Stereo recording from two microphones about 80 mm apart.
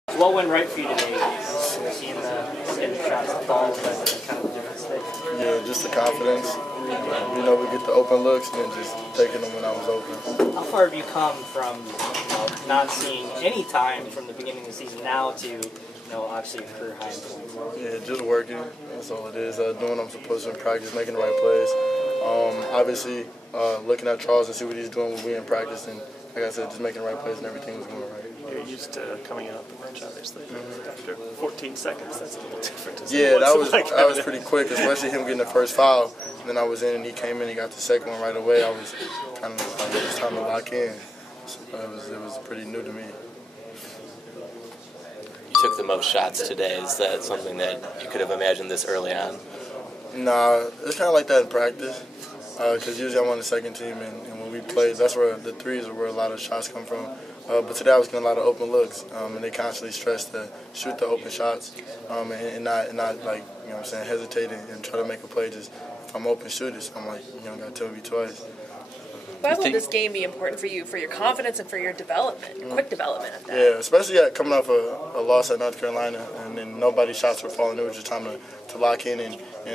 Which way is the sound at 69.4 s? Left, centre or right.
Left.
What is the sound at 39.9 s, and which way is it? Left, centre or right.
A man's voice, centre.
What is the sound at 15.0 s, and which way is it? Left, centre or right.
Speech, centre.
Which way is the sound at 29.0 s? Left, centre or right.
Centre.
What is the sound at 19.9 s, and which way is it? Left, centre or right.
A man's voice, centre.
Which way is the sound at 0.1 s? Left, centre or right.
Centre.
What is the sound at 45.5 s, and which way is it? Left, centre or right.
Speech, centre.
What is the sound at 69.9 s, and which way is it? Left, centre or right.
A man's voice, centre.